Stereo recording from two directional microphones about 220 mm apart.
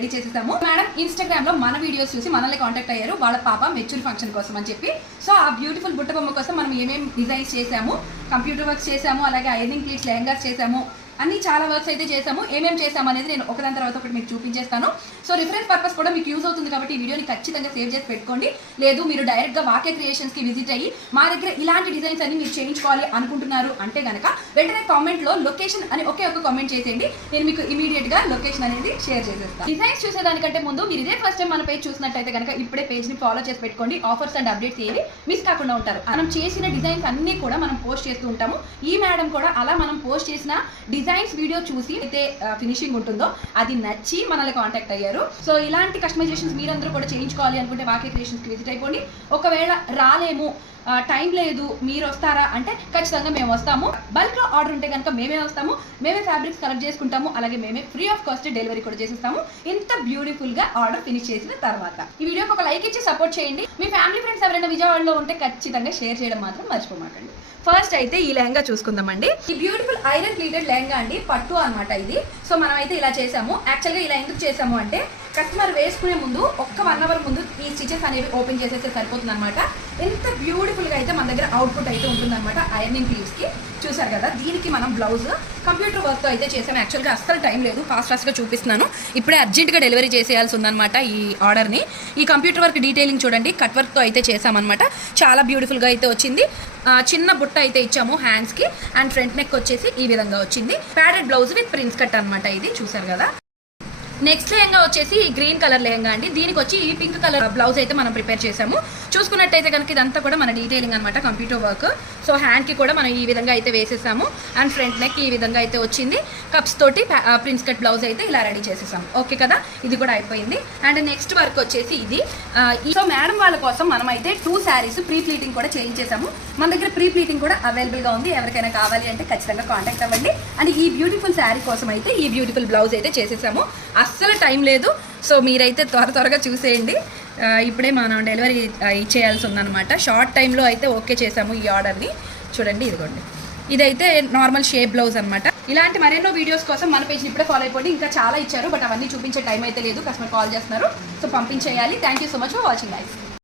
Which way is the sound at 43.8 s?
20° right (ahead or behind).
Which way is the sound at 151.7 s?
15° right (ahead or behind).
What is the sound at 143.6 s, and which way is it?
A woman's voice, 40° right (ahead or behind).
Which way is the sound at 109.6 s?
50° right (ahead or behind).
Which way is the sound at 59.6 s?
20° right (ahead or behind).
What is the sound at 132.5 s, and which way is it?
A woman's voice, 45° right (ahead or behind).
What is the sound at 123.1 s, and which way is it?
A woman's voice, 10° right (ahead or behind).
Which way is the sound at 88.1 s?
45° right (ahead or behind).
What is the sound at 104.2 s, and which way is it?
A woman's voice, 50° right (ahead or behind).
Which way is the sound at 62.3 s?
20° right (ahead or behind).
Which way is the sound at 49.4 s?
25° right (ahead or behind).